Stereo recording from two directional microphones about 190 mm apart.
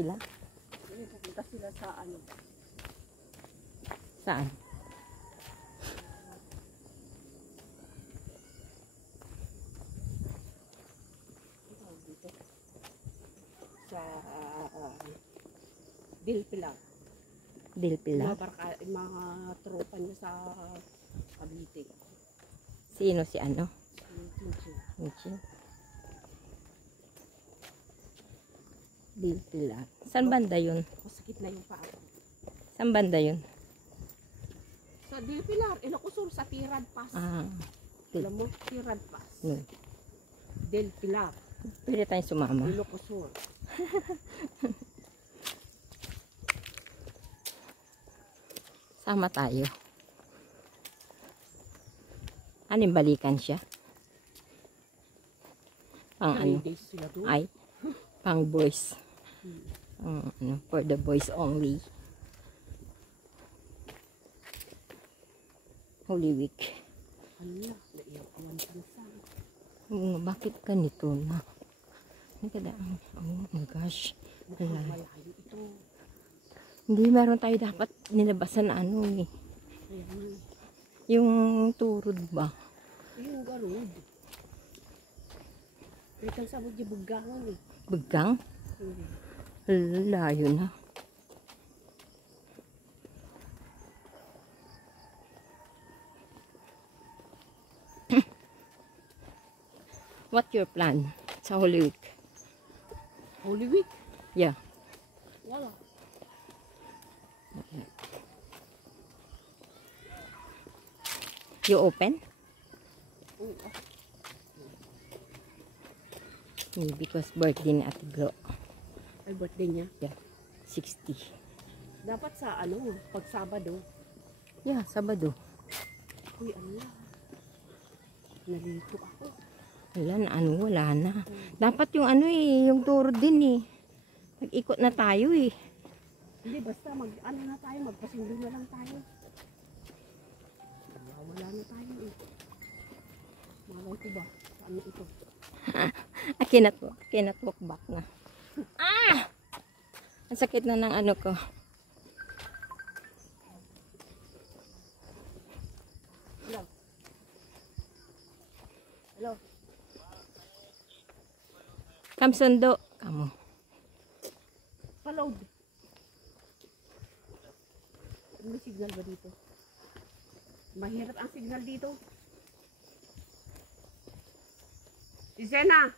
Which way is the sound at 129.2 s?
25° right (ahead or behind).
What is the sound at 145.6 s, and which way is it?
Speech, 35° right (ahead or behind).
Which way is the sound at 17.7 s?
30° right (ahead or behind).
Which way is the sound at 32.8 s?
30° right (ahead or behind).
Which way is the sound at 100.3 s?
35° right (ahead or behind).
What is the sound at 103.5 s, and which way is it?
Speech, 65° right (ahead or behind).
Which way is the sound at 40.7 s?
55° right (ahead or behind).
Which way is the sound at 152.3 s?
5° right (ahead or behind).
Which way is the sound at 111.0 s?
Centre (ahead or behind).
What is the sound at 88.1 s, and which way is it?
Speech, 25° right (ahead or behind).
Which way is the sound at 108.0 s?
5° right (ahead or behind).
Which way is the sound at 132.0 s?
35° right (ahead or behind).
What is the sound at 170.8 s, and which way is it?
Speech, 50° right (ahead or behind).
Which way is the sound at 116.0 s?
40° right (ahead or behind).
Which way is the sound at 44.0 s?
25° right (ahead or behind).